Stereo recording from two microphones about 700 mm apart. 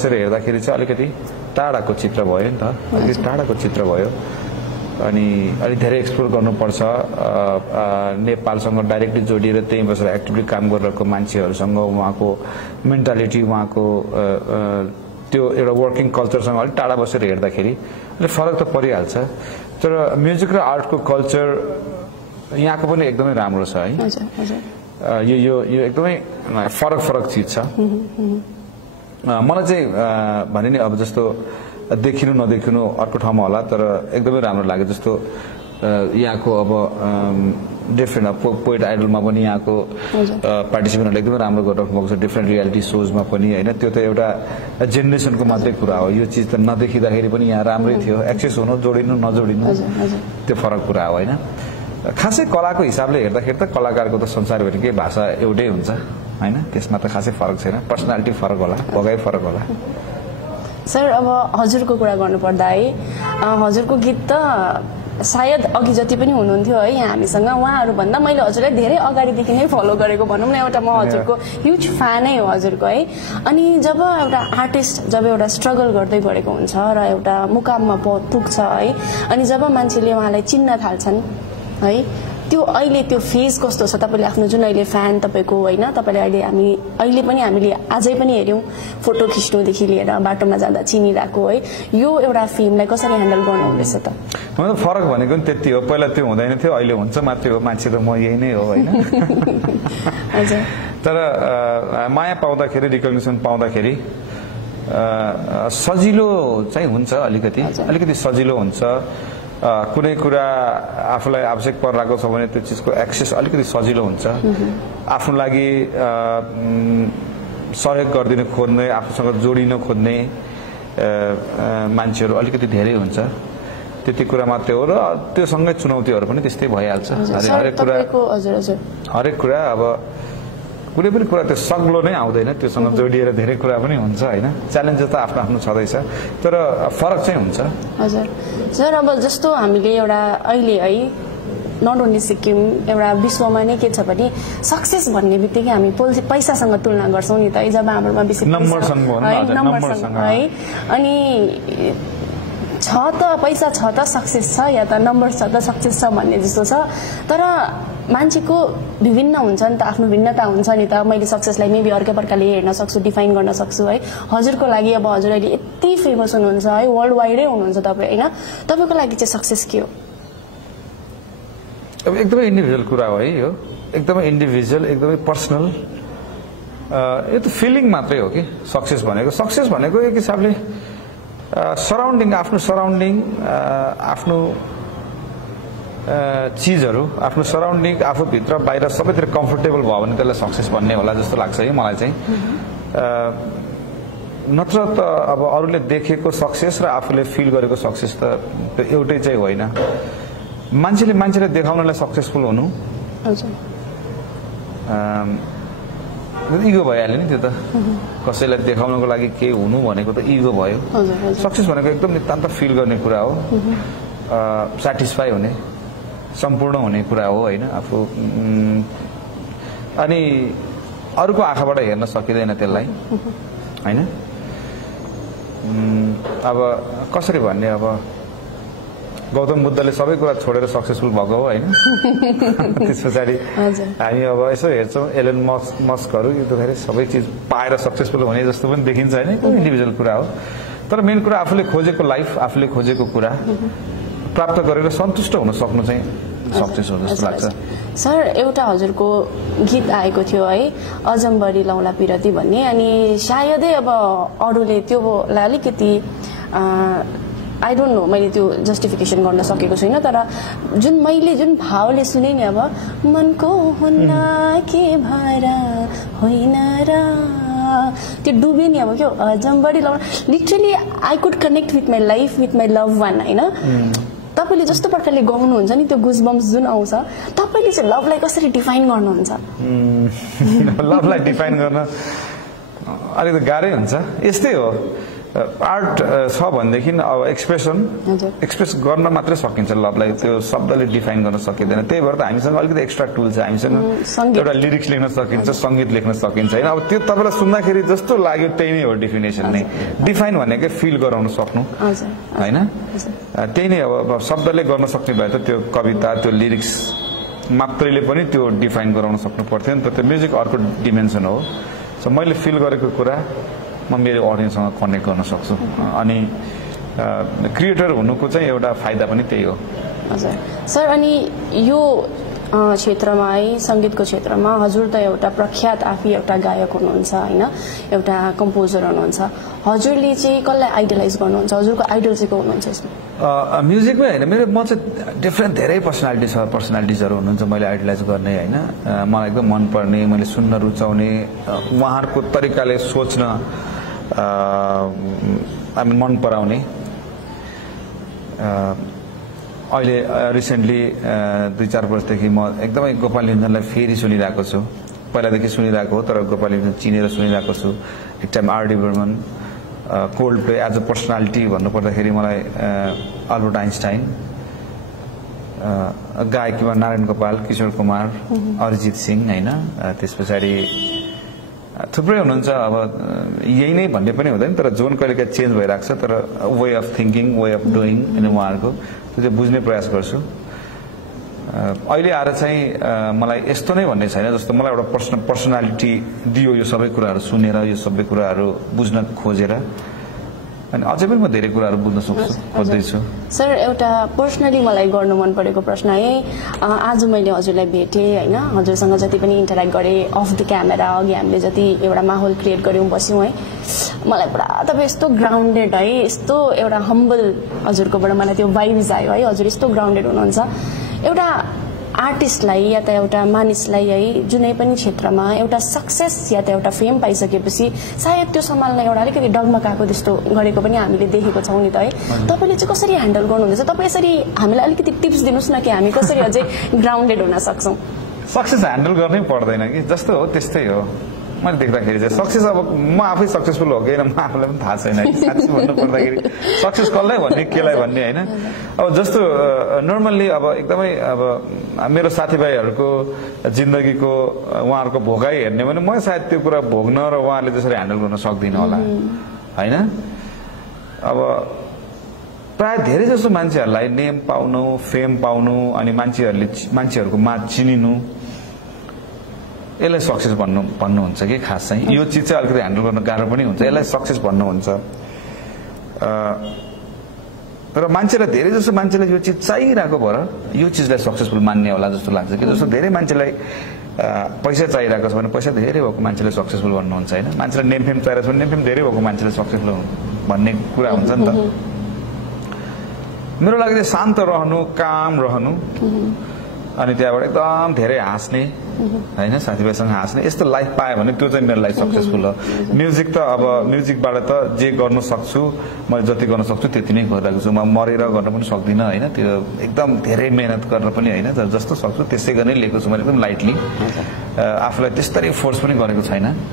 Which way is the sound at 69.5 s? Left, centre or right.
Left.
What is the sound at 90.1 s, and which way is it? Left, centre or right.
A woman's voice, left.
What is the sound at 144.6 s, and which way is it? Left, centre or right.
A woman's voice, left.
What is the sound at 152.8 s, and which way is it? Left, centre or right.
A woman's voice, left.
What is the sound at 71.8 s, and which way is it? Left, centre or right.
A woman's voice, left.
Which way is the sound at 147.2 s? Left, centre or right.
Left.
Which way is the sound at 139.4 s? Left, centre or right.
Left.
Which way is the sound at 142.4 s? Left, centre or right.
Left.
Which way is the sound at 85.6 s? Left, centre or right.
Left.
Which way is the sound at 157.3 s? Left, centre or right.
Left.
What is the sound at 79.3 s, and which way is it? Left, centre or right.
A woman's voice, left.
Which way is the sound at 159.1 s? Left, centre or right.
Left.